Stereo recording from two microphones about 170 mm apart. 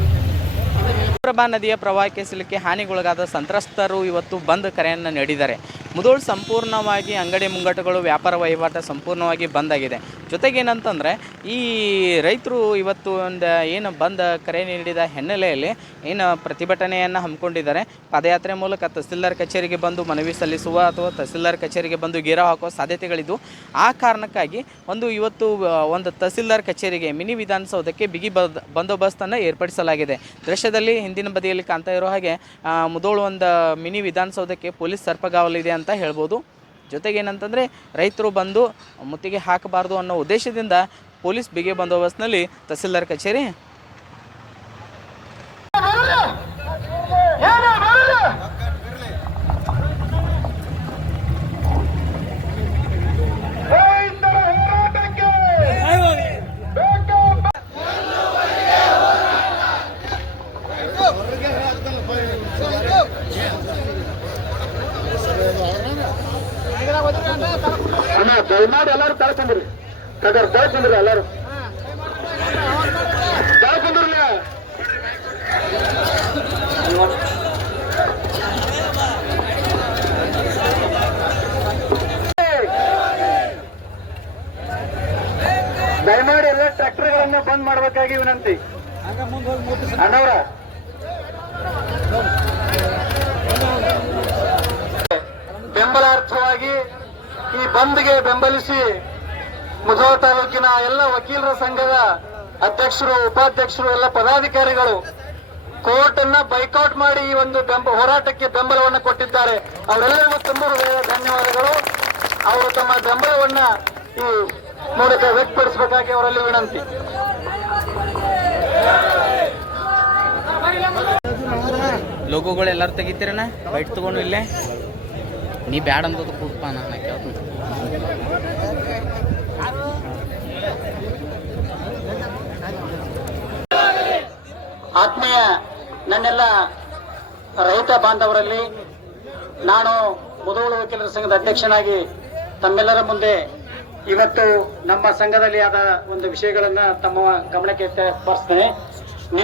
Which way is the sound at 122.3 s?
10° right (ahead or behind).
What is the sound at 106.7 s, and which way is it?
A man's voice, 30° right (ahead or behind).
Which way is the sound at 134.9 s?
35° right (ahead or behind).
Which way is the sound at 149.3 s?
30° right (ahead or behind).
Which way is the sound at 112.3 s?
25° right (ahead or behind).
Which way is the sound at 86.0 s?
65° right (ahead or behind).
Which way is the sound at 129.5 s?
20° right (ahead or behind).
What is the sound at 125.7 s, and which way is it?
A man's voice, 5° right (ahead or behind).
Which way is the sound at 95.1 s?
30° right (ahead or behind).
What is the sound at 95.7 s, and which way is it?
Speech, 30° right (ahead or behind).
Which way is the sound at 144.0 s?
60° right (ahead or behind).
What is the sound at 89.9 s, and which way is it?
A man's voice, 60° right (ahead or behind).